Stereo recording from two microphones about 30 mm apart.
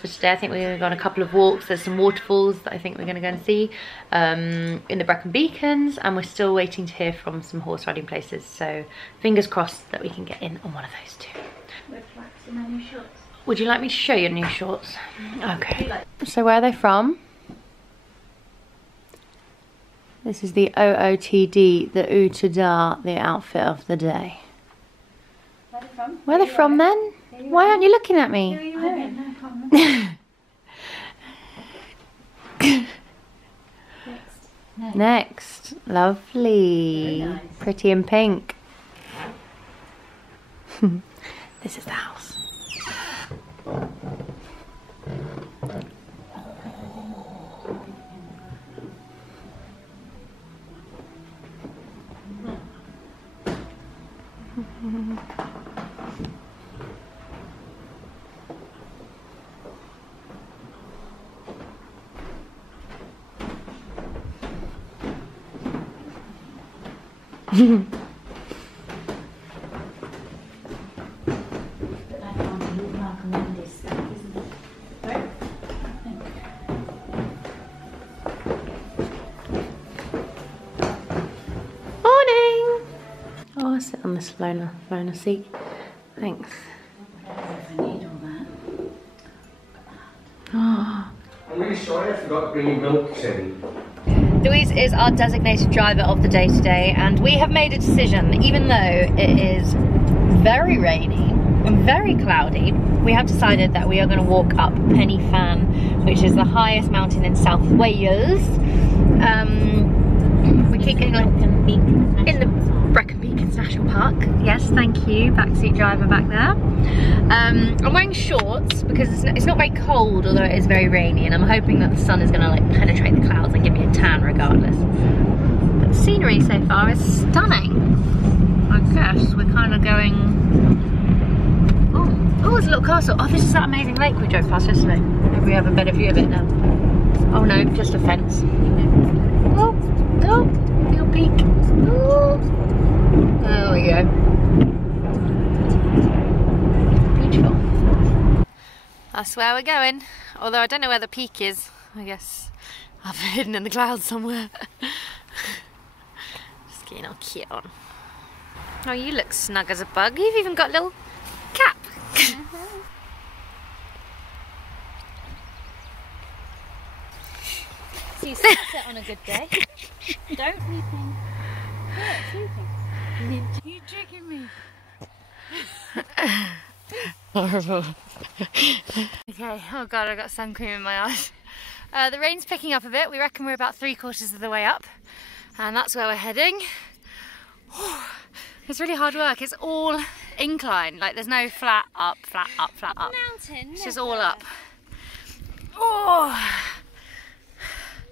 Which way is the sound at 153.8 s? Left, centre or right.
Left.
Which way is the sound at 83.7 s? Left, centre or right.
Centre.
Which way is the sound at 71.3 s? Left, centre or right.
Centre.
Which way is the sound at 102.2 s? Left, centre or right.
Centre.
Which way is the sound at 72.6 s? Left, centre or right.
Centre.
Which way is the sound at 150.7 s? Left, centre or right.
Left.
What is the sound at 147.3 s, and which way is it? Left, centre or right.
Vehicle, centre.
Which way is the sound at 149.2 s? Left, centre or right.
Left.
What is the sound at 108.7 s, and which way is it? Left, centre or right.
Vehicle, centre.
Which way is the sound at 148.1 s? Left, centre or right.
Centre.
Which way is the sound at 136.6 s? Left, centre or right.
Centre.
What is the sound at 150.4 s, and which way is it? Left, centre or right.
Speech, left.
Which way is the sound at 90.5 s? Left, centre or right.
Right.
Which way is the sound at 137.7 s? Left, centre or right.
Right.